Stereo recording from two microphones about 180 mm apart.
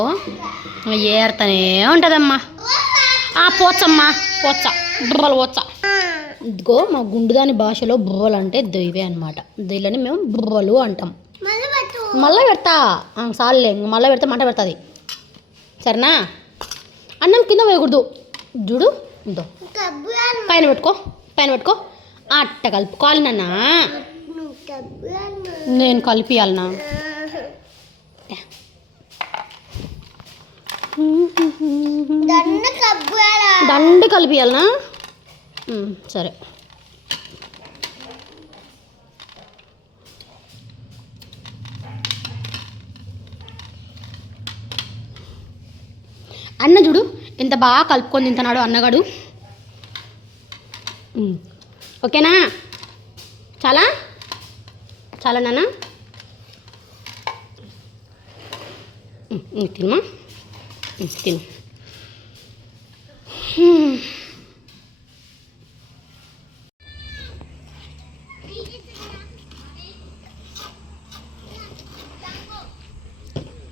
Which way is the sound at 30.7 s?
45° right (ahead or behind).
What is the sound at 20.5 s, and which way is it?
A woman's voice, 35° left (ahead or behind).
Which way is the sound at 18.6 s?
15° left (ahead or behind).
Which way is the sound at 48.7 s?
40° left (ahead or behind).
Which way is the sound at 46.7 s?
10° left (ahead or behind).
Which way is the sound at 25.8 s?
20° left (ahead or behind).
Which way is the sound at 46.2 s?
25° left (ahead or behind).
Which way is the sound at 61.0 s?
45° left (ahead or behind).